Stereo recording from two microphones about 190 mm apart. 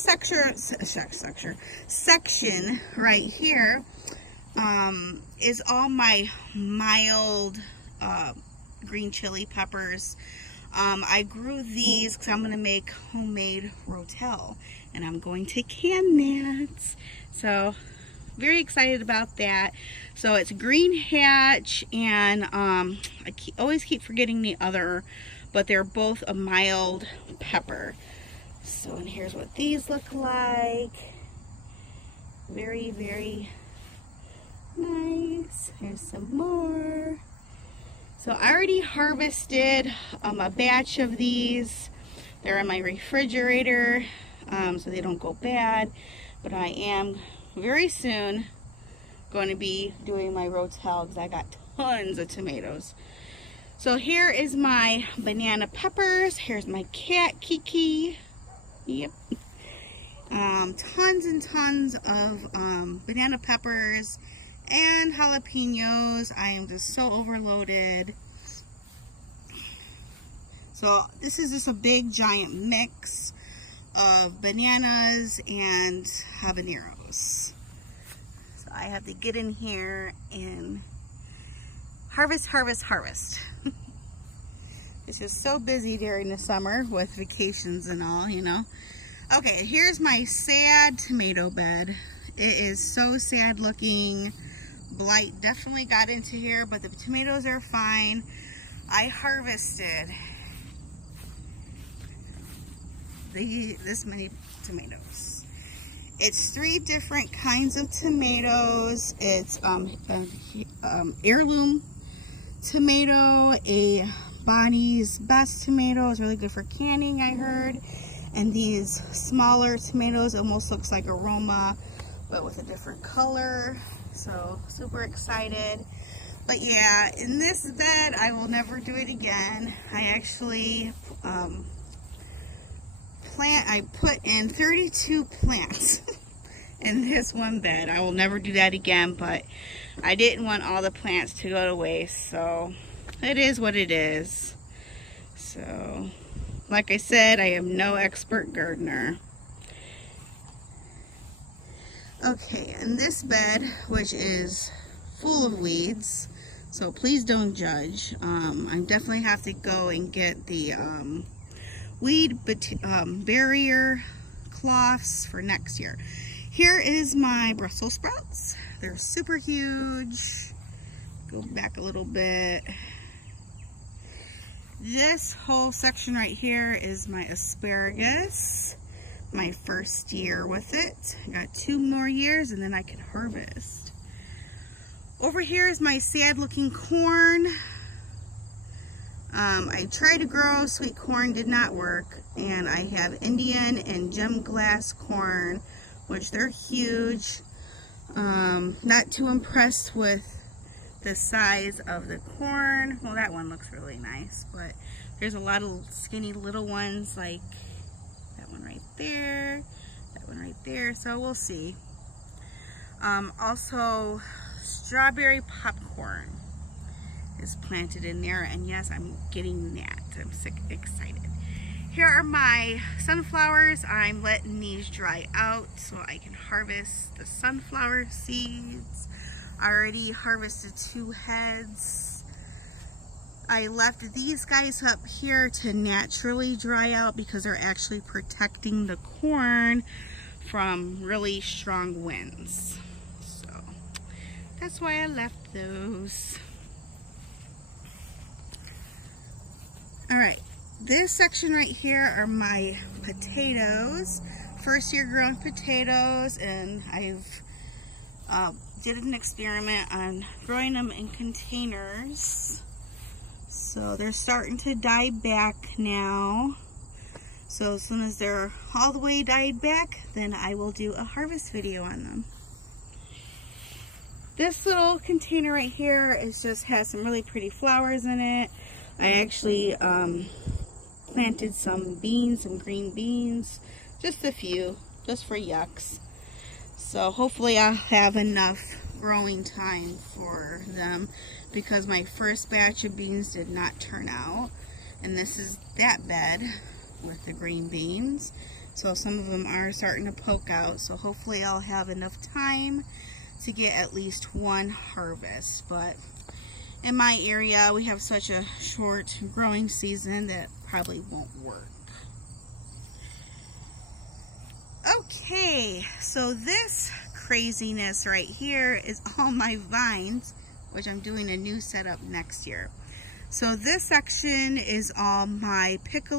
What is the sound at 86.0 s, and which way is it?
A woman's voice, 50° left (ahead or behind).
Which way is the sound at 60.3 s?
15° left (ahead or behind).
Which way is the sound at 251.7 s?
15° left (ahead or behind).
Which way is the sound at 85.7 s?
15° left (ahead or behind).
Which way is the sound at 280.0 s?
45° left (ahead or behind).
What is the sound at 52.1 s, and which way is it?
Speech, centre (ahead or behind).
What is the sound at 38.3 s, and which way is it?
Speech, 5° left (ahead or behind).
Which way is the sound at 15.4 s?
35° right (ahead or behind).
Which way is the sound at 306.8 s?
20° left (ahead or behind).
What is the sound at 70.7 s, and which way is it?
A woman's voice, 20° left (ahead or behind).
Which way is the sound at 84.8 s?
15° left (ahead or behind).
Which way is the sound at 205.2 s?
10° left (ahead or behind).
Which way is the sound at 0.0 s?
15° left (ahead or behind).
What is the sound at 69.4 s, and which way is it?
Cricket, 15° left (ahead or behind).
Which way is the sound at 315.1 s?
15° left (ahead or behind).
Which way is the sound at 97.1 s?
15° left (ahead or behind).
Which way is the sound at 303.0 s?
20° left (ahead or behind).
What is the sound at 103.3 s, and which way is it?
Speech, 15° left (ahead or behind).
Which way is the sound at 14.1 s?
15° left (ahead or behind).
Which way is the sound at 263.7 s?
15° left (ahead or behind).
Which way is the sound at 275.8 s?
30° right (ahead or behind).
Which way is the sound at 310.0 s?
20° left (ahead or behind).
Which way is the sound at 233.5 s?
15° left (ahead or behind).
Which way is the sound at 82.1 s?
10° left (ahead or behind).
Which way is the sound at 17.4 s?
10° left (ahead or behind).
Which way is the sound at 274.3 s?
10° left (ahead or behind).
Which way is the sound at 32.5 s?
10° left (ahead or behind).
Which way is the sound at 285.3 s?
35° left (ahead or behind).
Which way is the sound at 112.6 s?
20° left (ahead or behind).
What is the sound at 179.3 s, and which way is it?
Speech, 15° left (ahead or behind).